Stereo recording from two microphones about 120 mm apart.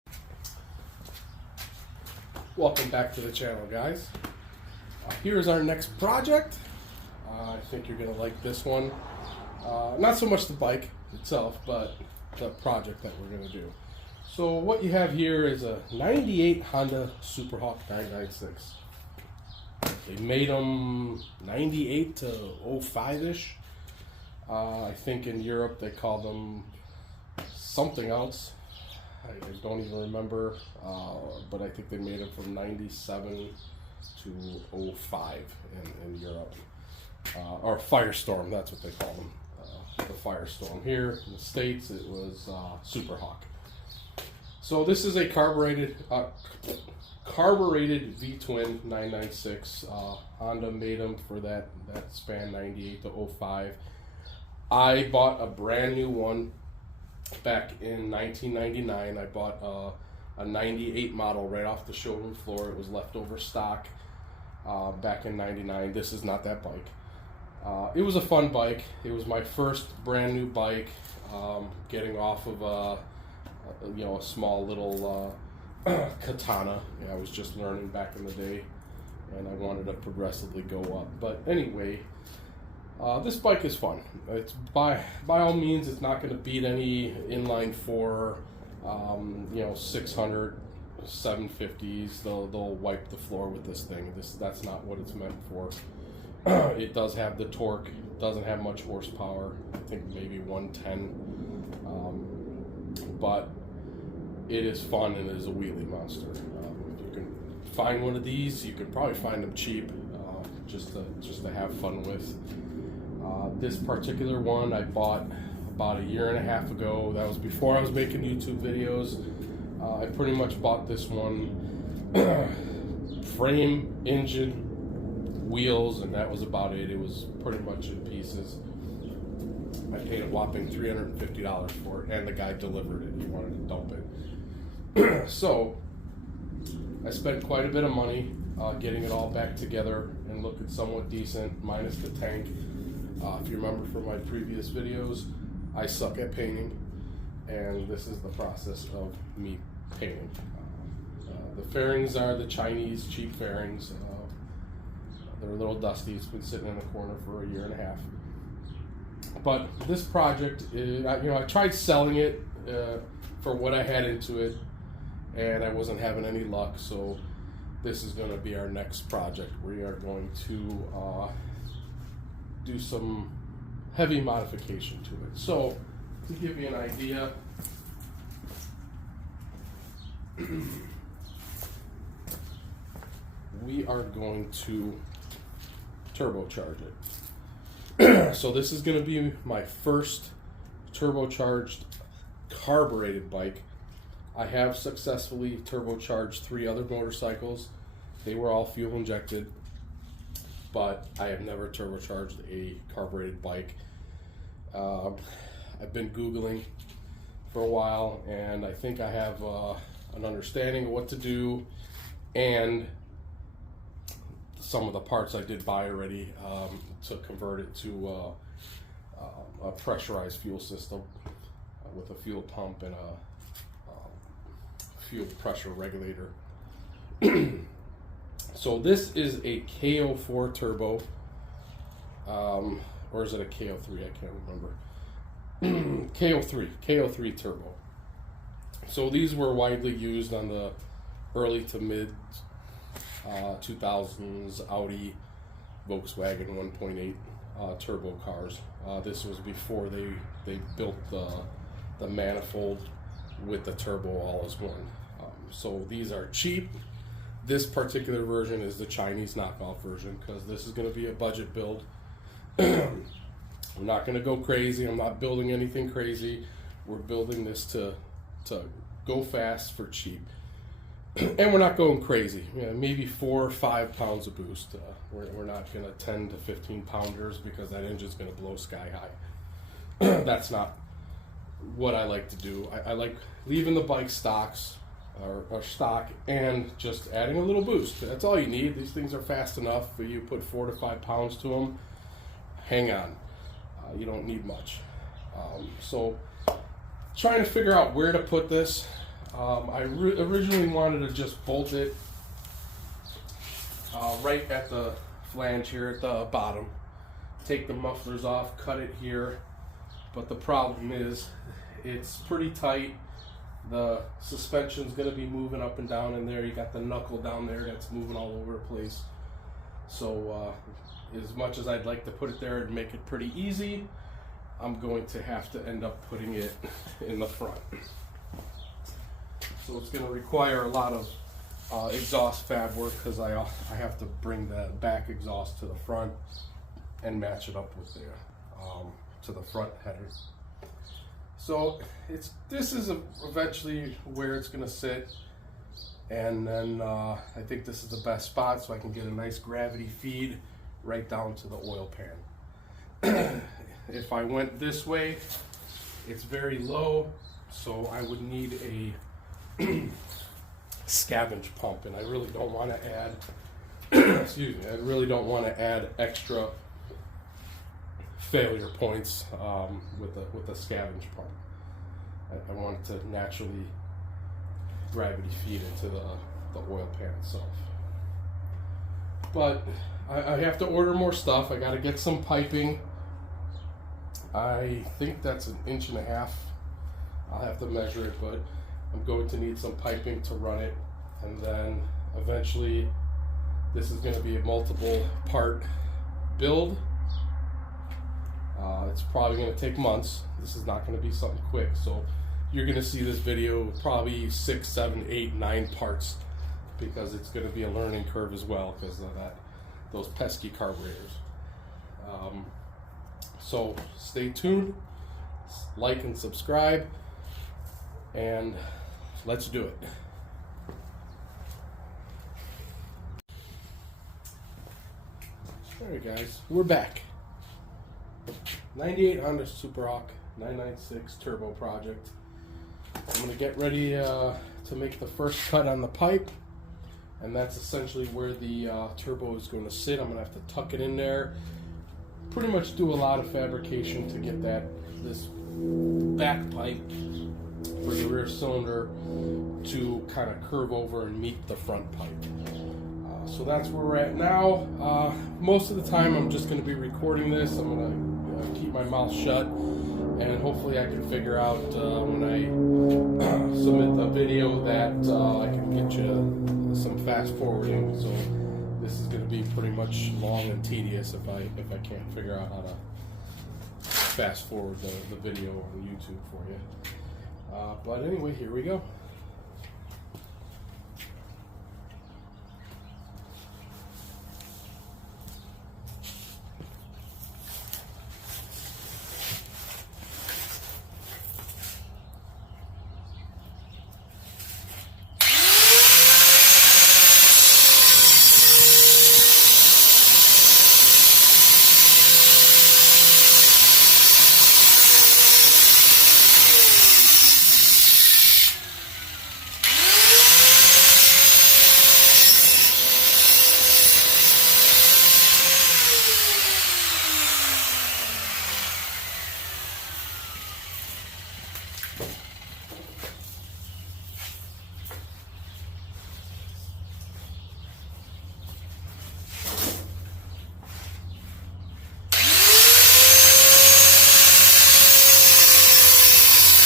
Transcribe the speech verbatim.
Welcome back to the channel, guys. Uh, here's our next project. Uh, I think you're going to like this one. Uh, not so much the bike itself, but the project that we're going to do. So what you have here is a ninety-eight Honda Superhawk nine ninety-six. They made them ninety-eight to oh five-ish. Uh, I think in Europe they call them something else. I don't even remember, uh, but I think they made it from ninety-seven to oh five in, in Europe. Uh, or Firestorm, that's what they call them. Uh, the Firestorm. Here in the States it was uh, Superhawk. So this is a carbureted uh, carbureted V-twin nine ninety-six. Uh, Honda made them for that, that span ninety-eight to oh five. I bought a brand new one back in nineteen ninety-nine. I bought uh, a ninety-eight model right off the showroom floor. It was leftover stock uh, back in ninety-nine. This is not that bike. Uh, it was a fun bike. It was my first brand new bike, um, getting off of a, a you know a small little uh, Katana. Yeah, I was just learning back in the day, and I wanted to progressively go up. But anyway, uh, this bike is fun. It's by by all means, it's not going to beat any inline four, um, you know, six hundred, seven fifties. They'll they'll wipe the floor with this thing. This that's not what it's meant for. It does have the torque. It doesn't have much horsepower. I think maybe one ten. Um, but it is fun and it is a wheelie monster. Um, if you can find one of these, you can probably find them cheap, uh, just to just to have fun with. Uh, this particular one I bought about a year and a half ago. That was before I was making YouTube videos. Uh, I pretty much bought this one, frame, engine, wheels, and that was about it. It was pretty much in pieces. I paid a whopping three hundred fifty dollars for it, and the guy delivered it. He wanted to dump it. So I spent quite a bit of money uh, getting it all back together and looking somewhat decent, minus the tank. Uh, if you remember from my previous videos, I suck at painting, and this is the process of me painting. Uh, uh, the fairings are the Chinese cheap fairings. Uh, they're a little dusty. It's been sitting in the corner for a year and a half. But this project, is, you know, I tried selling it uh, for what I had into it, and I wasn't having any luck. So this is going to be our next project. We are going to uh, do some heavy modification to it. So to give you an idea, we are going to turbocharge it. So this is going to be my first turbocharged carbureted bike. I have successfully turbocharged three other motorcycles. They were all fuel injected, but I have never turbocharged a carbureted bike. Um, I've been Googling for a while, and I think I have uh, an understanding of what to do, and some of the parts I did buy already um, to convert it to uh, uh, a pressurized fuel system uh, with a fuel pump and a um, fuel pressure regulator. So this is a K oh four turbo, um, or is it a K oh three? I can't remember. K oh three, K oh three turbo. So these were widely used on the early to mid uh, two thousands Audi, Volkswagen one point eight uh, turbo cars. Uh, this was before they they built the the manifold with the turbo all as one. Um, so these are cheap. This particular version is the Chinese knockoff version because this is going to be a budget build. I'm not going to go crazy. I'm not building anything crazy. We're building this to to go fast for cheap. And we're not going crazy. You know, maybe four or five pounds of boost. Uh, we're, we're not going to ten to fifteen pounders because that engine's going to blow sky high. That's not what I like to do. I, I like leaving the bike stocks or, or stock and just adding a little boost. That's all you need. These things are fast enough. You put four to five pounds to them. Hang on. Uh, you don't need much. Um, so trying to figure out where to put this. Um, I re- originally wanted to just bolt it uh, right at the flange here at the bottom. Take the mufflers off, cut it here. But the problem is it's pretty tight. The suspension's going to be moving up and down in there. You got the knuckle down there that's moving all over the place. So uh, as much as I'd like to put it there and make it pretty easy, I'm going to have to end up putting it in the front. So it's going to require a lot of uh, exhaust fab work because I, I have to bring the back exhaust to the front and match it up with the um, to the front headers. So it's this is a, eventually where it's going to sit, and then uh, I think this is the best spot so I can get a nice gravity feed right down to the oil pan. If I went this way, it's very low, so I would need a scavenge pump, and I really don't want to add excuse me I really don't want to add extra failure points um, with a with a scavenge pump. I, I want it to naturally gravity feed into the the oil pan itself. But I, I have to order more stuff. I got to get some piping. I think that's an inch and a half. I'll have to measure it, but I'm going to need some piping to run it, and then eventually this is going to be a multiple part build. Uh, it's probably going to take months. This is not going to be something quick, so you're going to see this video probably six, seven, eight, nine parts because it's going to be a learning curve as well because of that those pesky carburetors. Um, so stay tuned, like and subscribe, and let's do it. Alright guys, we're back. ninety-eight Honda Superhawk nine ninety-six Turbo Project. I'm going to get ready uh, to make the first cut on the pipe, and that's essentially where the uh, turbo is going to sit. I'm going to have to tuck it in there, pretty much do a lot of fabrication to get that this back pipe for the rear cylinder to kind of curve over and meet the front pipe. Uh, so that's where we're at now. Uh, most of the time I'm just going to be recording this. I'm going to uh, keep my mouth shut, and hopefully I can figure out uh, when I uh, submit the video that uh, I can get you some fast forwarding. So this is going to be pretty much long and tedious if I if I can't figure out how to fast forward the, the video on YouTube for you. Uh, but anyway, here we go.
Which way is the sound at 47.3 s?
50° left (ahead or behind).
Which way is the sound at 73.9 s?
50° left (ahead or behind).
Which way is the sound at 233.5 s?
45° left (ahead or behind).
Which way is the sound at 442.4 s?
45° left (ahead or behind).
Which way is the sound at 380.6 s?
45° left (ahead or behind).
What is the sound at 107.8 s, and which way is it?
Speech, 50° left (ahead or behind).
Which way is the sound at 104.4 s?
50° left (ahead or behind).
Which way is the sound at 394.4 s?
50° left (ahead or behind).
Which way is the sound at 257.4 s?
45° left (ahead or behind).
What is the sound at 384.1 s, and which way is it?
Speech, 45° left (ahead or behind).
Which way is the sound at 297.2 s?
50° left (ahead or behind).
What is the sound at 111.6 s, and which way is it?
Speech, 50° left (ahead or behind).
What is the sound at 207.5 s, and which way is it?
Speech, 45° left (ahead or behind).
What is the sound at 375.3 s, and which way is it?
Speech, 45° left (ahead or behind).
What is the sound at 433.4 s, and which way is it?
Speech, 45° left (ahead or behind).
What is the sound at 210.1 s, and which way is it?
Speech, 50° left (ahead or behind).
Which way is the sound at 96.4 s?
50° left (ahead or behind).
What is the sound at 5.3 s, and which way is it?
Speech, 50° left (ahead or behind).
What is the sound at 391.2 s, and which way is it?
Speech, 50° left (ahead or behind).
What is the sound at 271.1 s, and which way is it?
Speech, 50° left (ahead or behind).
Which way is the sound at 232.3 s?
45° left (ahead or behind).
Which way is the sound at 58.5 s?
45° left (ahead or behind).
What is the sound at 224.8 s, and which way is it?
Speech, 45° left (ahead or behind).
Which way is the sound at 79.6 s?
50° left (ahead or behind).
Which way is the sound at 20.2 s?
50° left (ahead or behind).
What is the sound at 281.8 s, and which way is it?
Speech, 50° left (ahead or behind).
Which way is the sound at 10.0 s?
45° left (ahead or behind).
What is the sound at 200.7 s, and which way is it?
Speech, 50° left (ahead or behind).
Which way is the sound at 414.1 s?
45° left (ahead or behind).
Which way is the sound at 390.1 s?
45° left (ahead or behind).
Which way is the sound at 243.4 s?
50° left (ahead or behind).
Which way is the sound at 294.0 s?
45° left (ahead or behind).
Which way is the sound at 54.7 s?
45° left (ahead or behind).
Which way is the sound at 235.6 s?
45° left (ahead or behind).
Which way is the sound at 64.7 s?
50° left (ahead or behind).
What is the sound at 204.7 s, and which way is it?
Speech, 45° left (ahead or behind).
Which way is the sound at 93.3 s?
50° left (ahead or behind).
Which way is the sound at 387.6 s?
45° left (ahead or behind).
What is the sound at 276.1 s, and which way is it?
Speech, 50° left (ahead or behind).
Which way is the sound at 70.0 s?
50° left (ahead or behind).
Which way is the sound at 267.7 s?
55° left (ahead or behind).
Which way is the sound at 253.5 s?
50° left (ahead or behind).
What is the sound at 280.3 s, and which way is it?
Speech, 50° left (ahead or behind).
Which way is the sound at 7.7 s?
45° left (ahead or behind).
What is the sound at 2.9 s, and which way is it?
Speech, 50° left (ahead or behind).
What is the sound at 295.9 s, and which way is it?
Speech, 50° left (ahead or behind).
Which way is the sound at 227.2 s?
45° left (ahead or behind).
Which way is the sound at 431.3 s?
45° left (ahead or behind).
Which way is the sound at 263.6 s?
50° left (ahead or behind).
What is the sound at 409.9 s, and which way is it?
Speech, 55° left (ahead or behind).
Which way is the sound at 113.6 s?
50° left (ahead or behind).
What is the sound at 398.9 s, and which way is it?
Speech, 50° left (ahead or behind).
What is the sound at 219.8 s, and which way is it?
Speech, 50° left (ahead or behind).